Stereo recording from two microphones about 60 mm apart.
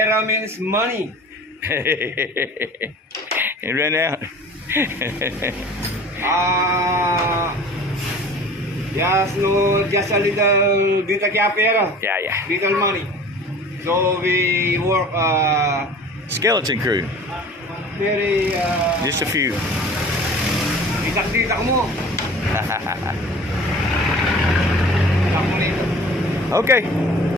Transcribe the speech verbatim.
Pera means money. Ilan na yan? Ah, just no, just a little, little kaya pera. Yeah, yeah. Little money. So we work. Uh, Skeleton crew. Very. Uh, just a few. Ditak-ditak mo. Okay.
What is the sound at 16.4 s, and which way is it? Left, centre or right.
Speech, right.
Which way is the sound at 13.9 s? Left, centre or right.
Right.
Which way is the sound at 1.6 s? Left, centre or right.
Right.